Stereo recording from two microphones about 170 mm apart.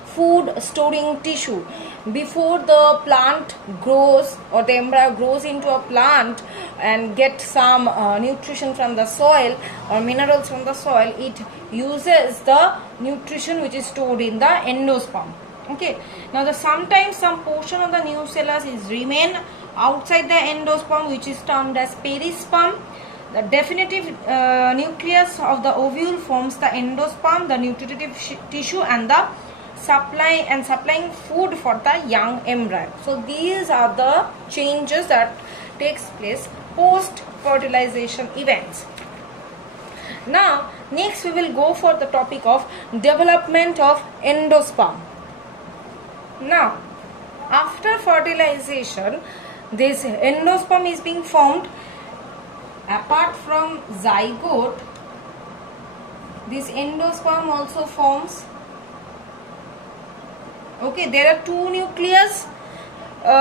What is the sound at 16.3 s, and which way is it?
A woman's voice, 60° right (ahead or behind).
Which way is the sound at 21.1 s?
60° right (ahead or behind).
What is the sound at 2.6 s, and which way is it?
A woman's voice, 60° right (ahead or behind).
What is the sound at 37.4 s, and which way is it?
A woman's voice, 65° right (ahead or behind).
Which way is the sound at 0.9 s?
60° right (ahead or behind).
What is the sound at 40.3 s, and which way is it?
A woman's voice, 65° right (ahead or behind).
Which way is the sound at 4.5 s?
55° right (ahead or behind).